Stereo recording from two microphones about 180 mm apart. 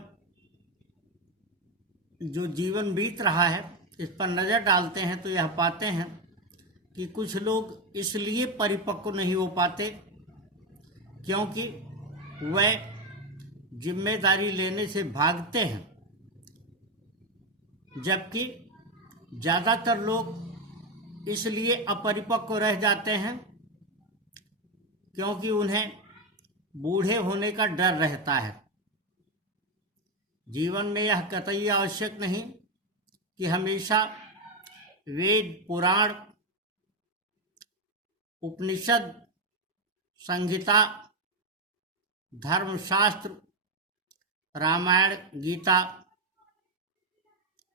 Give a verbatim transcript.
जो जीवन बीत रहा है इस पर नज़र डालते हैं तो यह पाते हैं कि कुछ लोग इसलिए परिपक्व नहीं हो पाते क्योंकि वह जिम्मेदारी लेने से भागते हैं, जबकि ज़्यादातर लोग इसलिए अपरिपक्व रह जाते हैं क्योंकि उन्हें बूढ़े होने का डर रहता है। जीवन में यह कतई आवश्यक नहीं कि हमेशा वेद, पुराण, उपनिषद, संहिता, धर्मशास्त्र, रामायण, गीता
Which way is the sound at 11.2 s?
25° right (ahead or behind).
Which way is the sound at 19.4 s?
20° right (ahead or behind).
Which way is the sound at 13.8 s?
20° right (ahead or behind).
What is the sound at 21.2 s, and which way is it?
Speech, 20° right (ahead or behind).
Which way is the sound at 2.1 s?
20° right (ahead or behind).